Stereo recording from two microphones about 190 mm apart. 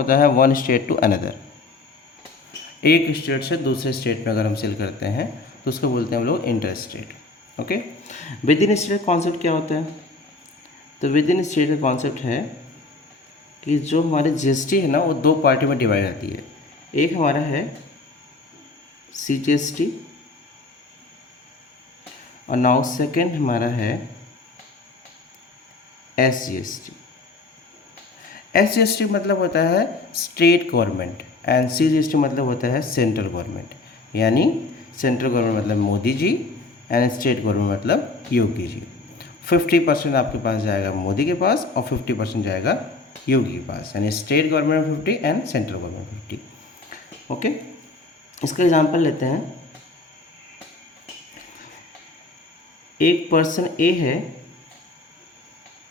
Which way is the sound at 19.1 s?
40° left (ahead or behind).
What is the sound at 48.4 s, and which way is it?
Speech, 40° left (ahead or behind).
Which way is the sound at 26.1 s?
45° left (ahead or behind).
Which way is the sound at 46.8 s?
40° left (ahead or behind).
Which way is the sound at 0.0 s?
50° left (ahead or behind).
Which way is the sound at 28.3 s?
55° left (ahead or behind).